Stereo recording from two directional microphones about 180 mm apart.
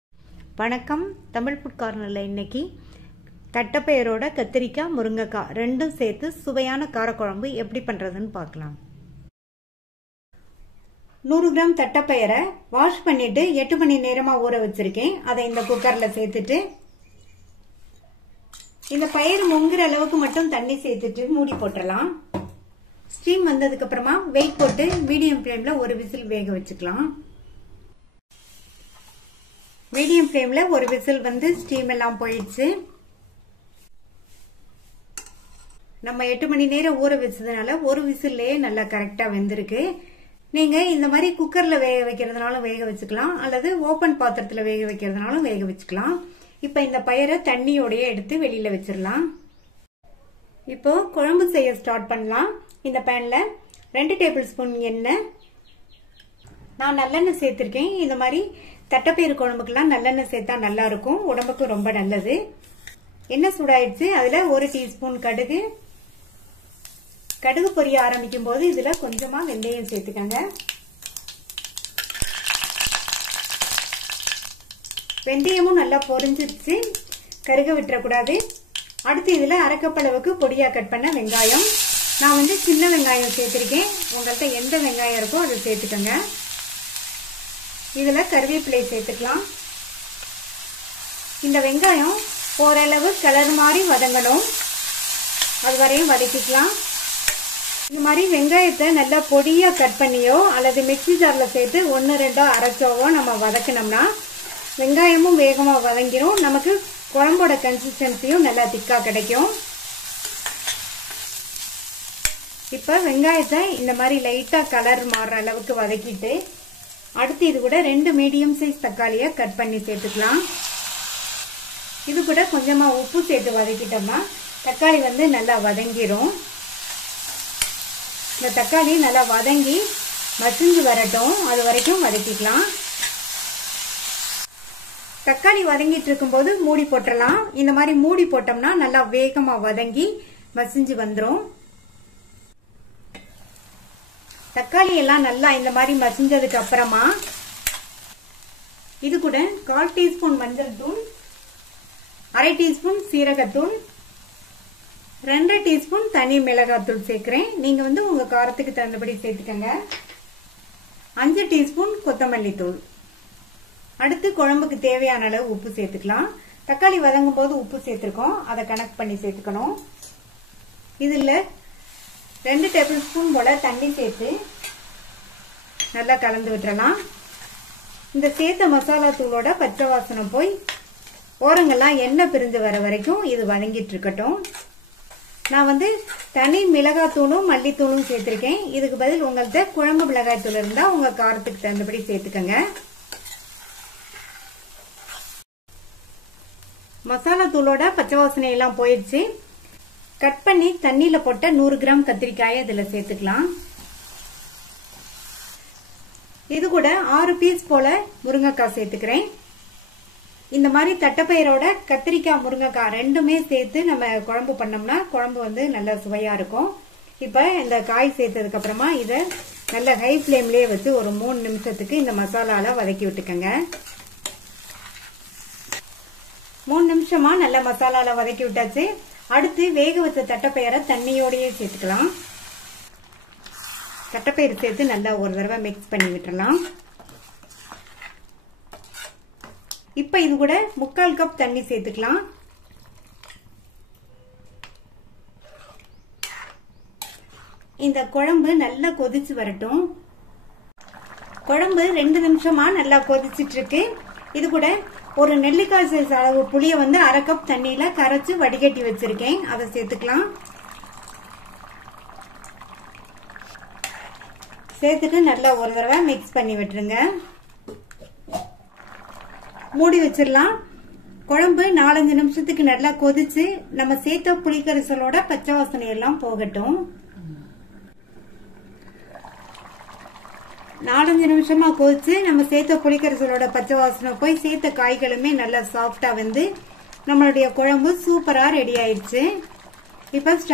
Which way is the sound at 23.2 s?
50° left (ahead or behind).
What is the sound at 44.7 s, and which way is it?
A woman's voice, 45° left (ahead or behind).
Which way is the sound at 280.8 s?
50° left (ahead or behind).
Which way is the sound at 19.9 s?
35° left (ahead or behind).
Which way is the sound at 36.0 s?
50° left (ahead or behind).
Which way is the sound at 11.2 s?
40° left (ahead or behind).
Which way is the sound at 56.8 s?
30° left (ahead or behind).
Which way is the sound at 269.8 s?
50° left (ahead or behind).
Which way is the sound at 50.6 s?
55° left (ahead or behind).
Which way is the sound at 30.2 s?
50° left (ahead or behind).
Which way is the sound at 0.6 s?
Centre (ahead or behind).